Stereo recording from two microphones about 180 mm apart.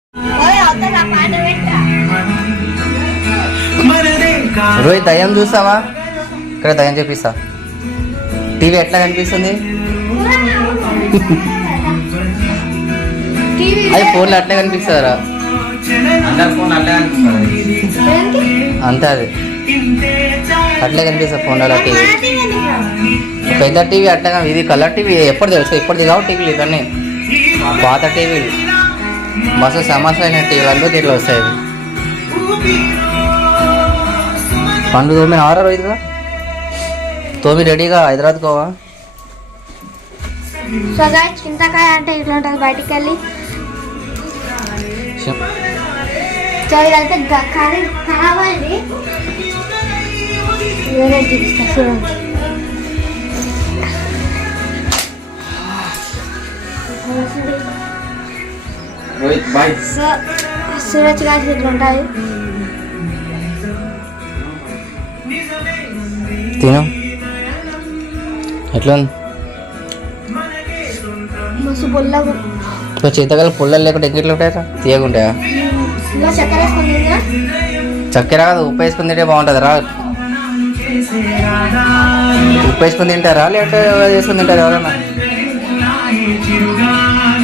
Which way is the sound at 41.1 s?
15° right (ahead or behind).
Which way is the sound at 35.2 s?
15° right (ahead or behind).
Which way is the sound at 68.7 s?
25° right (ahead or behind).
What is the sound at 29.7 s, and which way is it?
Speech, 20° right (ahead or behind).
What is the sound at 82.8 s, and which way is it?
Speech, 15° right (ahead or behind).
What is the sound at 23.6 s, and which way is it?
Speech, 25° right (ahead or behind).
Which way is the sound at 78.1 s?
Centre (ahead or behind).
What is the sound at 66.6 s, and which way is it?
Speech, 15° right (ahead or behind).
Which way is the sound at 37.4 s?
25° right (ahead or behind).